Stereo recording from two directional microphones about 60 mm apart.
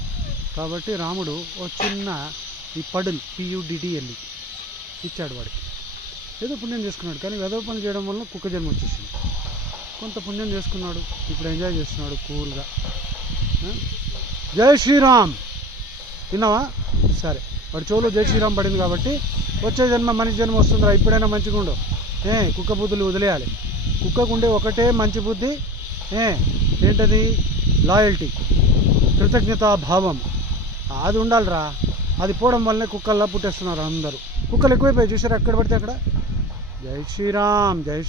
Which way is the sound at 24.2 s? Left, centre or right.
Right.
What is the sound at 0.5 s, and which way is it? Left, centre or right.
Speech, right.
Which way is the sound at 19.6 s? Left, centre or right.
Right.